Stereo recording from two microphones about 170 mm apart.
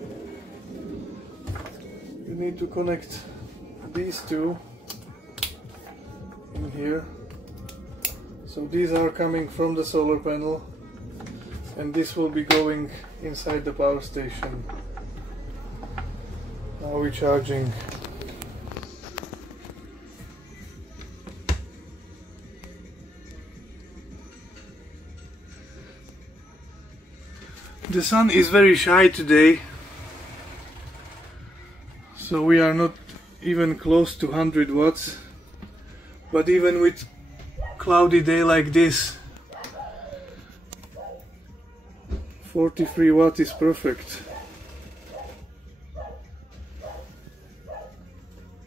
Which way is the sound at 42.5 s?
10° right (ahead or behind).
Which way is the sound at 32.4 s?
Centre (ahead or behind).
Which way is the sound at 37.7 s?
5° right (ahead or behind).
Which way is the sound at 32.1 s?
10° right (ahead or behind).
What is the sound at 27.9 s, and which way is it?
Speech, 5° right (ahead or behind).